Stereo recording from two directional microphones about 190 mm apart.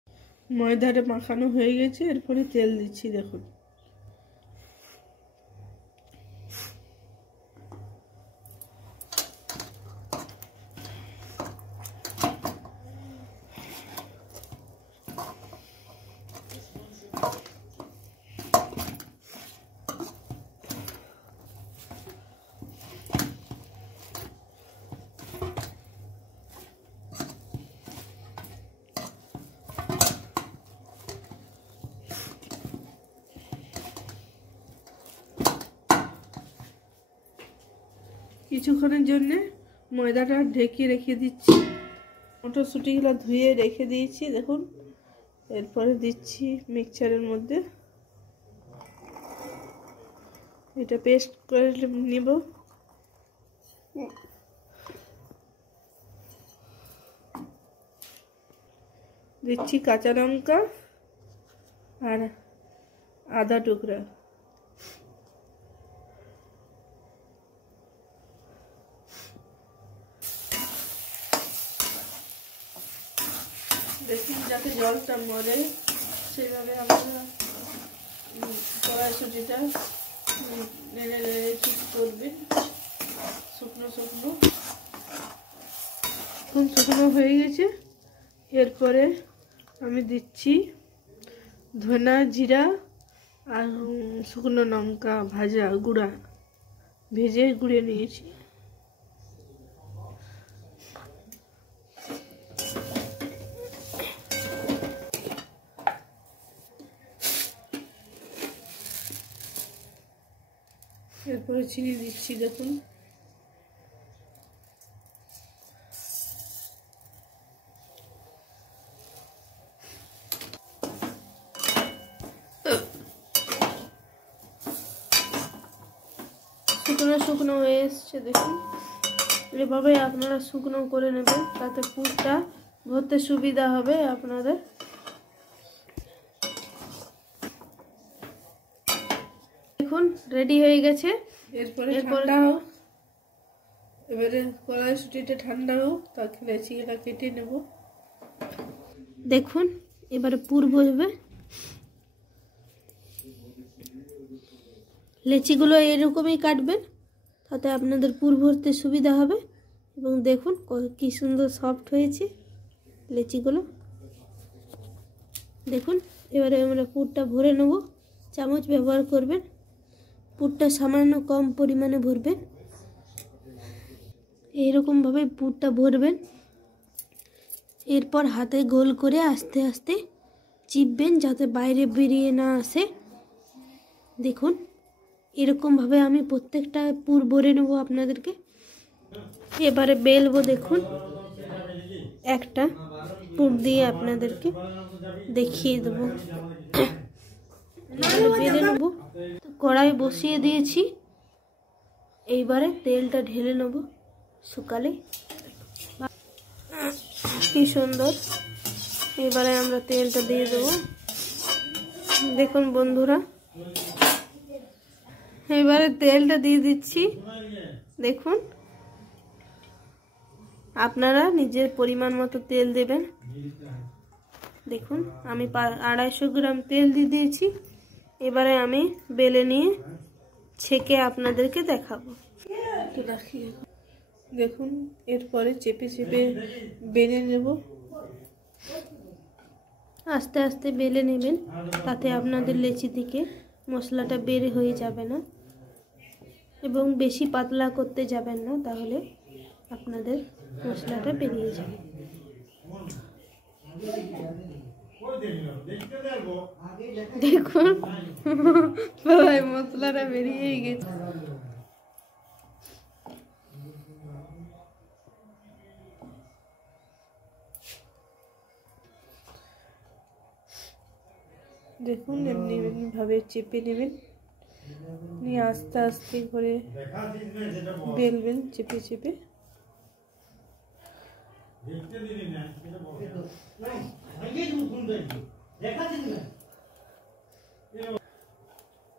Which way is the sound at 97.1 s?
65° left (ahead or behind).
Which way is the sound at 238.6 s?
5° right (ahead or behind).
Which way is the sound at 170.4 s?
Centre (ahead or behind).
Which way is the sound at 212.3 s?
10° right (ahead or behind).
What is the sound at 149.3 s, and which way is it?
A woman's voice, 5° right (ahead or behind).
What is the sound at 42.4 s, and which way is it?
A woman's voice, 30° left (ahead or behind).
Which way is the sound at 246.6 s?
Centre (ahead or behind).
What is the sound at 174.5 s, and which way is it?
Speech, centre (ahead or behind).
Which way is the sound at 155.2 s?
5° right (ahead or behind).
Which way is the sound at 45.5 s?
40° left (ahead or behind).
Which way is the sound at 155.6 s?
5° right (ahead or behind).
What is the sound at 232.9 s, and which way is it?
Speech, 50° right (ahead or behind).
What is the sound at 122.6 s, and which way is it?
Hiccup, 5° right (ahead or behind).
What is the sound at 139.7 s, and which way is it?
Speech, centre (ahead or behind).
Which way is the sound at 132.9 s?
5° right (ahead or behind).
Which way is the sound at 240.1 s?
Centre (ahead or behind).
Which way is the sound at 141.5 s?
55° right (ahead or behind).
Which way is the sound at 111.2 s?
50° right (ahead or behind).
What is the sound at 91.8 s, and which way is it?
Speech, 60° left (ahead or behind).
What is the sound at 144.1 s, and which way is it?
A woman's voice, 50° right (ahead or behind).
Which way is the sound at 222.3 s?
15° right (ahead or behind).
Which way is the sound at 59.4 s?
45° left (ahead or behind).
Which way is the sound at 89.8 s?
65° left (ahead or behind).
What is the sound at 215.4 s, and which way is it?
Speech, 10° right (ahead or behind).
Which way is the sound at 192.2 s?
Centre (ahead or behind).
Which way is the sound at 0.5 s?
40° left (ahead or behind).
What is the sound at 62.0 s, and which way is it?
Speech, 45° left (ahead or behind).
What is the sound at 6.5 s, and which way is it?
Snort, 10° right (ahead or behind).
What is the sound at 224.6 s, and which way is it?
A woman's voice, 10° right (ahead or behind).